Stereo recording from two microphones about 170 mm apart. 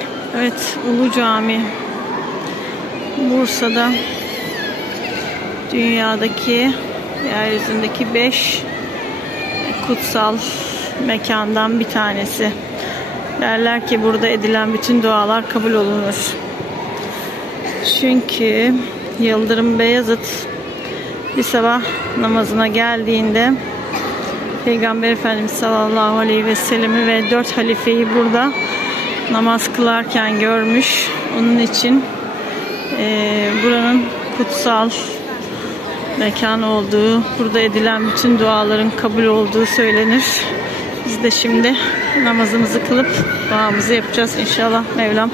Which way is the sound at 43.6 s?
5° right (ahead or behind).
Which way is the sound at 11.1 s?
10° right (ahead or behind).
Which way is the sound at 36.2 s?
5° right (ahead or behind).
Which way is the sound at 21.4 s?
15° right (ahead or behind).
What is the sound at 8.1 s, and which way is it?
Speech, 15° right (ahead or behind).